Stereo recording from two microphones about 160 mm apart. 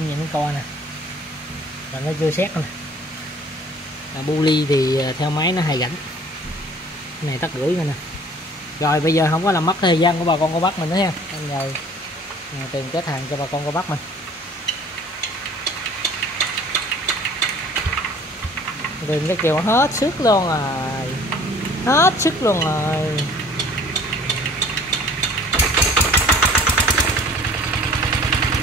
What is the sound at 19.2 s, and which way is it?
Speech, 15° left (ahead or behind).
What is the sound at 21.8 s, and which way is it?
Speech, 15° left (ahead or behind).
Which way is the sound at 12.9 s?
25° left (ahead or behind).